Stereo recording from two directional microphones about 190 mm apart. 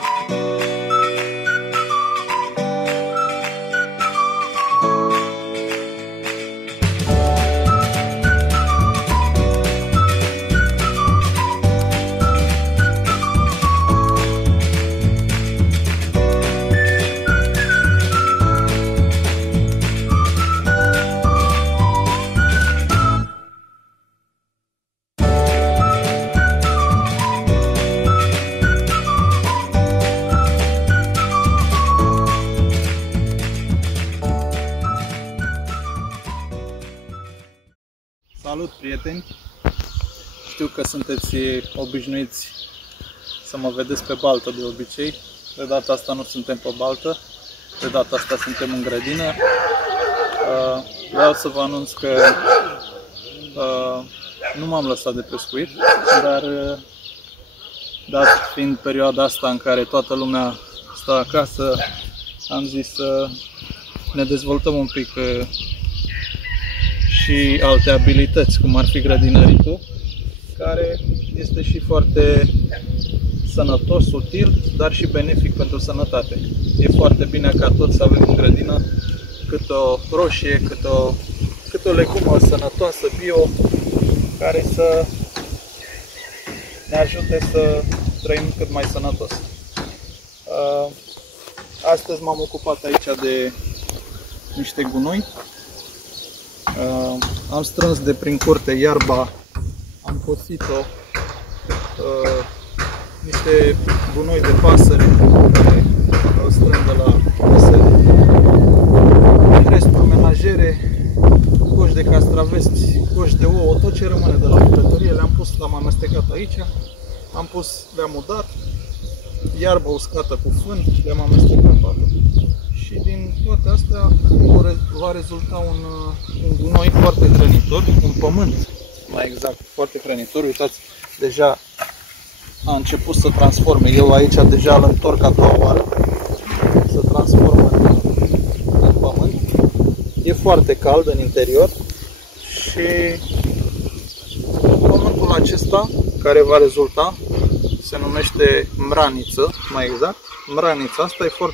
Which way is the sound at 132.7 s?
35° right (ahead or behind).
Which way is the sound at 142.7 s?
15° right (ahead or behind).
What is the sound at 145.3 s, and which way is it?
Speech, 15° right (ahead or behind).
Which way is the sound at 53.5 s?
10° right (ahead or behind).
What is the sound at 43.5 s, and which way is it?
Speech, 10° right (ahead or behind).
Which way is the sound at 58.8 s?
5° right (ahead or behind).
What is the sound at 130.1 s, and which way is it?
Speech, 30° right (ahead or behind).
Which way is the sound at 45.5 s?
10° right (ahead or behind).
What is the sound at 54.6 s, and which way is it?
Speech, 10° right (ahead or behind).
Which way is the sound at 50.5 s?
5° right (ahead or behind).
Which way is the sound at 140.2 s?
10° right (ahead or behind).